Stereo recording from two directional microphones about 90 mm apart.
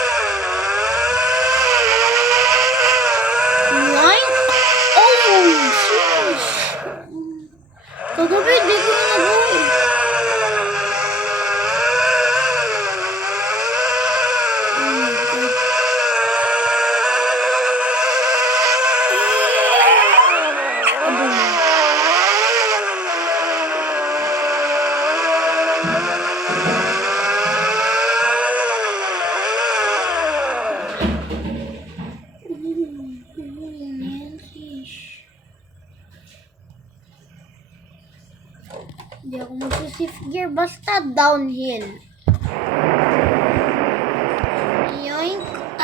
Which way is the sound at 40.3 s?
20° right (ahead or behind).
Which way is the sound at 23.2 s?
5° right (ahead or behind).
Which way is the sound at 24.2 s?
40° right (ahead or behind).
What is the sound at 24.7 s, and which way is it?
Music, 5° right (ahead or behind).